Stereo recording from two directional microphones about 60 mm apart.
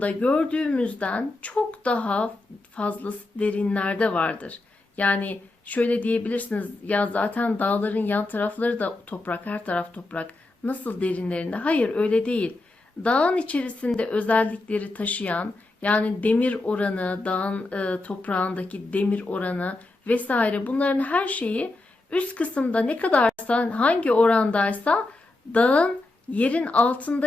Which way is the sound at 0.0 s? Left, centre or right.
Left.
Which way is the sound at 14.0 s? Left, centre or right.
Left.